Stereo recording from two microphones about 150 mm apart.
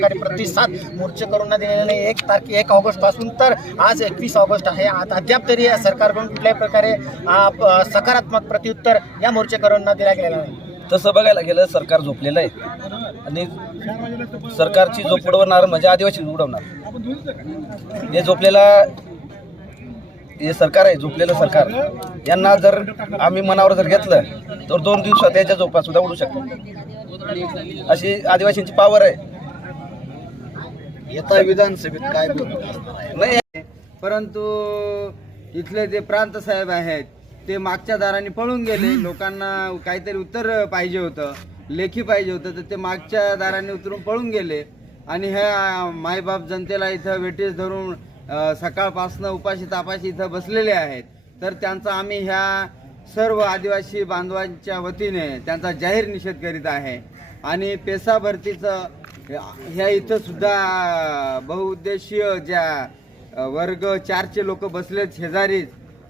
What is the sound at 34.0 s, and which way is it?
Speech, 25° left (ahead or behind).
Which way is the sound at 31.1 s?
55° left (ahead or behind).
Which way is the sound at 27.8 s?
25° left (ahead or behind).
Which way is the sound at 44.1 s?
25° left (ahead or behind).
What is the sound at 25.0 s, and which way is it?
Speech, 50° left (ahead or behind).